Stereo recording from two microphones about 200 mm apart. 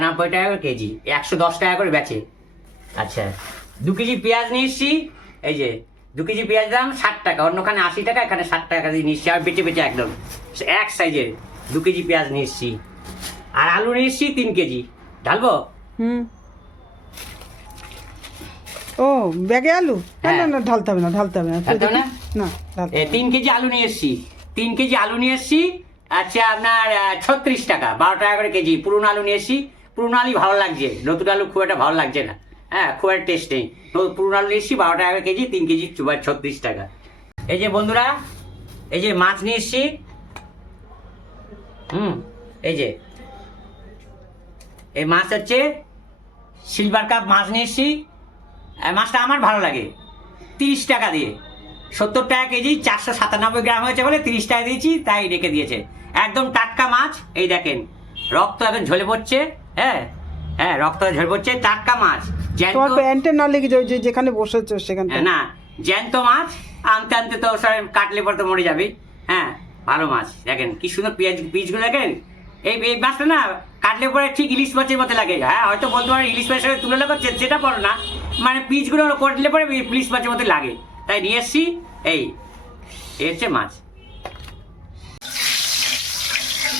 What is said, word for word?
নব্বই টাকা করে কেজি, একশো দশ টাকা করে বেচে। আচ্ছা, দু কেজি পেঁয়াজ নিয়ে এসছি, এই যে দু কেজি পেঁয়াজ দাম ষাট টাকা, অন্যখানে আশি টাকা, এখানে ষাট টাকা দিয়ে নিচ্ছি। আর বেচে বেচে একদম এক সাইজের দু কেজি পেঁয়াজ নিয়ে এসছি। আর আলু নিয়ে এসছি তিন কেজি। ঢালবো? হুম। ও ব্যাগে আলু? না না ঢালতে হবে না, ঢালতে হবে না, ঢালতে হবে না না। তিন কেজি আলু নিয়ে এসছি, তিন কেজি আলু নিয়ে এসছি। আচ্ছা, আপনার ছত্রিশ টাকা, বারো টাকা করে কেজি। পুরনো আলু নিয়ে এসছি, পুরনো আলু ভালো লাগছে, নতুন আলু খুব একটা ভালো লাগছে না, হ্যাঁ খুব একটা টেস্ট নেই। পুরনো আলু নিয়ে এসছি বারো টাকা করে কেজি, তিন কেজি ছত্রিশ টাকা। এই যে বন্ধুরা, এই যে মাছ নিয়ে এসছি, হুম এই যে এই মাছ হচ্ছে সিলভার কাপ মাছ নিয়ে এসছি। মাছটা আমার ভালো লাগে, তিরিশ টাকা দিয়ে, সত্তর টাকা কেজি, চারশো সাতানব্বই গ্রাম হয়েছে বলে তিরিশ টাকা দিয়েছি, তাই রেখে দিয়েছে। একদম টাটকা মাছ, এই দেখেন রক্ত এখন ঝরে পড়ছে, হ্যাঁ হ্যাঁ রক্ত ঝরে পড়ছে, টাটকা মাছ। প্যান্টে না লেগে যায় যেখানে বসেছো সেখানে, না জ্যান্ত মাছ, আনতে আনতে তো কাটলে পরে তো মরে যাবে। হ্যাঁ ভালো মাছ, দেখেন কি সুন্দর পেঁয়াজ পিসগুলো দেখেন। এই এই মাছটা না কাটলে পরে ঠিক ইলিশ মাছের মতো লাগে। হ্যাঁ হয়তো বলতে পারেন ইলিশ মাছের সাথে তুলনা করছে, সেটা পড়ো না, মানে পিসগুলো কাটলে পরে ইলিশ মাছের মতো লাগে, তাই নিয়ে এসছি। এই হচ্ছে মাছ।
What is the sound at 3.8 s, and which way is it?
Speech, centre (ahead or behind).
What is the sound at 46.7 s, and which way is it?
Speech, 15° left (ahead or behind).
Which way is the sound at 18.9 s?
Centre (ahead or behind).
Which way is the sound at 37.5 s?
5° left (ahead or behind).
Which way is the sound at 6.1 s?
10° right (ahead or behind).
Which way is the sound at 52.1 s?
Centre (ahead or behind).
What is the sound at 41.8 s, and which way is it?
Speech, centre (ahead or behind).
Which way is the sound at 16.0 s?
Centre (ahead or behind).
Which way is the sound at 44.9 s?
5° left (ahead or behind).